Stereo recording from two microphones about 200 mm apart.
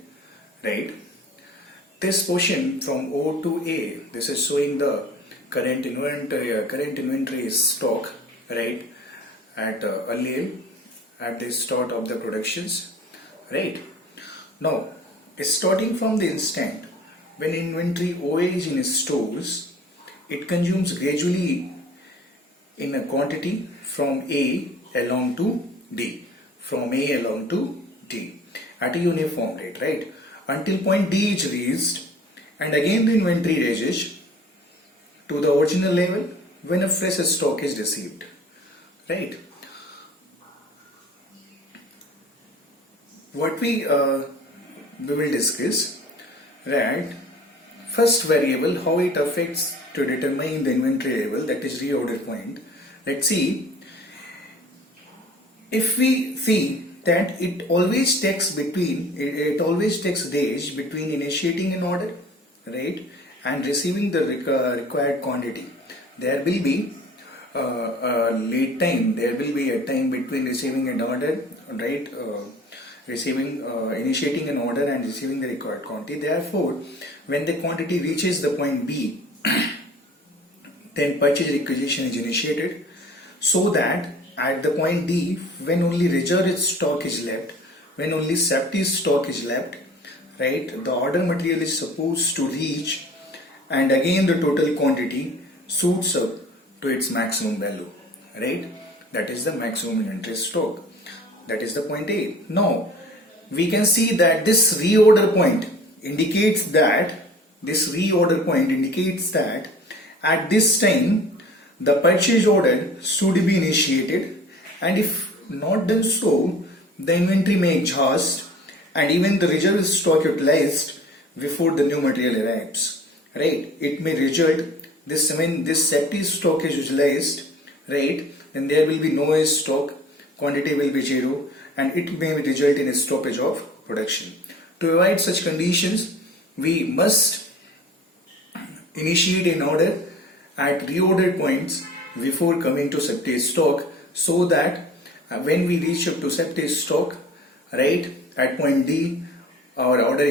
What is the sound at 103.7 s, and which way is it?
Speech, 55° left (ahead or behind).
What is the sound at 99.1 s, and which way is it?
Speech, 55° left (ahead or behind).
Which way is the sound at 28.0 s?
55° left (ahead or behind).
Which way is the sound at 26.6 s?
55° left (ahead or behind).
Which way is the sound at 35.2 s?
55° left (ahead or behind).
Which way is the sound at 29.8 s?
55° left (ahead or behind).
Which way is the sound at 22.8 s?
55° left (ahead or behind).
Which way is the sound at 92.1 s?
55° left (ahead or behind).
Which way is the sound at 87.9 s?
55° left (ahead or behind).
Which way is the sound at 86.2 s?
55° left (ahead or behind).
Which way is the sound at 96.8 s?
55° left (ahead or behind).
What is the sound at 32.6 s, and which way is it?
A man's voice, 55° left (ahead or behind).